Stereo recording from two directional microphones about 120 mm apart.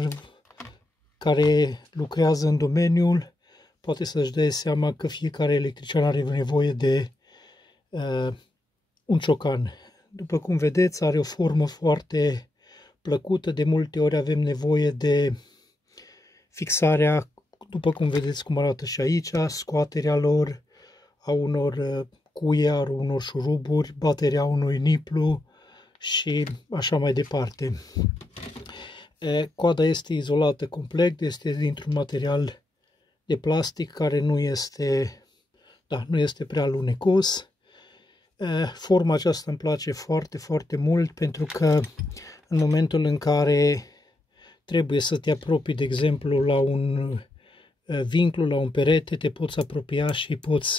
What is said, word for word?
care lucrează în domeniul poate să-și dea seama că fiecare electrician are nevoie de uh, un ciocan. După cum vedeți, are o formă foarte plăcută. De multe ori avem nevoie de fixarea, după cum vedeți cum arată și aici, scoaterea lor, a unor cuie, a unor șuruburi, baterea unui niplu și așa mai departe. Coada este izolată complet, este dintr-un material de plastic care nu este, da, nu este prea alunecos. Forma aceasta îmi place foarte, foarte mult pentru că în momentul în care trebuie să te apropii, de exemplu, la un vinclu, la un perete, te poți apropia și poți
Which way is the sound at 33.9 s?
35° left (ahead or behind).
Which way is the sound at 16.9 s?
20° left (ahead or behind).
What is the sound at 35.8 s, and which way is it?
Speech, 40° left (ahead or behind).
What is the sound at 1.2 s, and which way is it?
Speech, 35° left (ahead or behind).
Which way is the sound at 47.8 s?
40° left (ahead or behind).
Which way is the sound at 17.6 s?
40° left (ahead or behind).